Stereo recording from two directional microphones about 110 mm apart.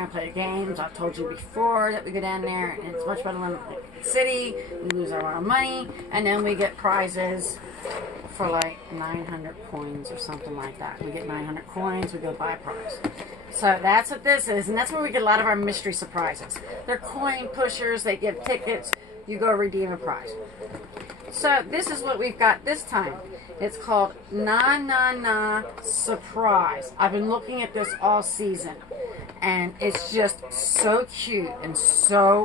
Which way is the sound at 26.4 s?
40° right (ahead or behind).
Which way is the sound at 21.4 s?
30° right (ahead or behind).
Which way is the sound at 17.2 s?
35° right (ahead or behind).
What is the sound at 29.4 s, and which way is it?
A woman's voice, 30° right (ahead or behind).